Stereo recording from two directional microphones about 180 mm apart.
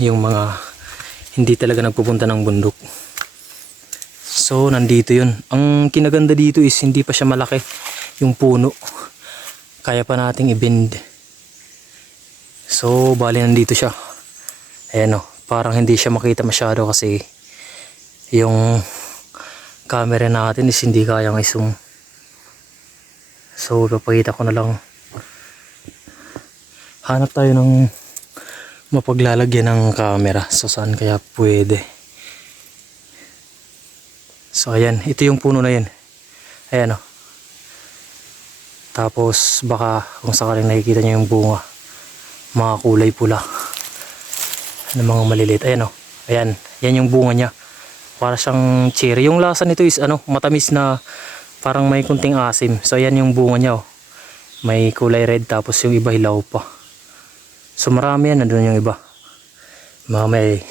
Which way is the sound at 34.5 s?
5° right (ahead or behind).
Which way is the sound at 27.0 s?
Centre (ahead or behind).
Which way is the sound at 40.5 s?
5° right (ahead or behind).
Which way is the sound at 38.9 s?
5° right (ahead or behind).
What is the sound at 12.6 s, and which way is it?
Speech, 5° right (ahead or behind).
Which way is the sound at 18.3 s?
5° right (ahead or behind).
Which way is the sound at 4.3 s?
Centre (ahead or behind).